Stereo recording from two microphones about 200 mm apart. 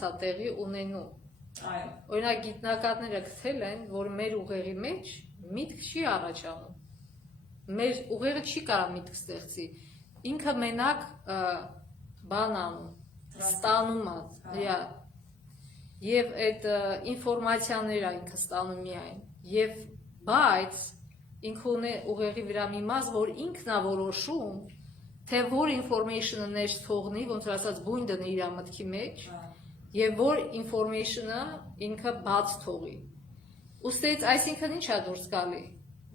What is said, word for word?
տեղի ունենու։ Այո։ Օրինակ գիտնականները գտել են, որ մեր ուղեղի մեջ միտք չի առաջանում։ Մեր ուղեղը չի կարող միտք ստեղծի։ Ինքը մենակ բան անում, ստանում է։ Եվ այդ ինֆորմացիաները ինքը ստանում միայն։ Եվ բայց ինքը ունի ուղեղի վրա մի մաս, որ ինքն է որոշում, թե որ information-ը ներս թողնի, ոնց որ ասած բույն դնի իր մտքի մեջ, եւ որ information-ը ինքը բաց թողի։ Ուստի այսինքն ի՞նչ է դուրս գալի։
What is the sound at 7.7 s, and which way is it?
A woman's voice, 5° right (ahead or behind).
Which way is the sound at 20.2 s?
5° right (ahead or behind).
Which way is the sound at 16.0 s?
5° right (ahead or behind).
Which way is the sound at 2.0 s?
5° right (ahead or behind).